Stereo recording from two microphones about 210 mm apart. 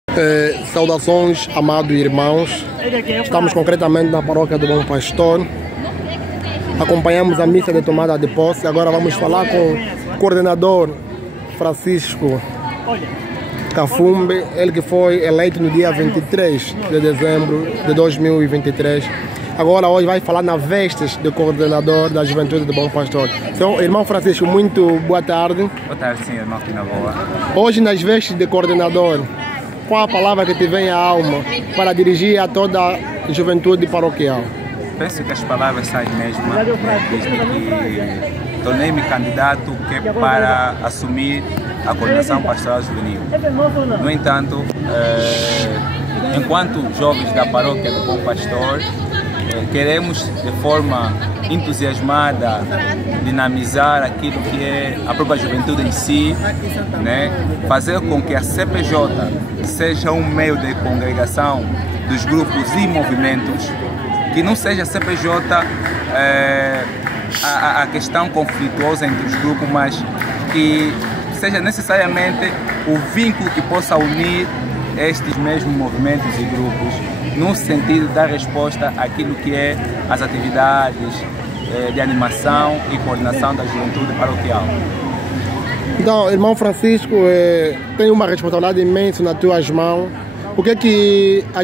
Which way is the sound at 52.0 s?
5° right (ahead or behind).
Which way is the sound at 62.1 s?
Centre (ahead or behind).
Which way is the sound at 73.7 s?
5° right (ahead or behind).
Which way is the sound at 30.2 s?
5° right (ahead or behind).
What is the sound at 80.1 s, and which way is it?
Speech, 5° right (ahead or behind).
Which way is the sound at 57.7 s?
Centre (ahead or behind).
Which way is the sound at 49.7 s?
5° right (ahead or behind).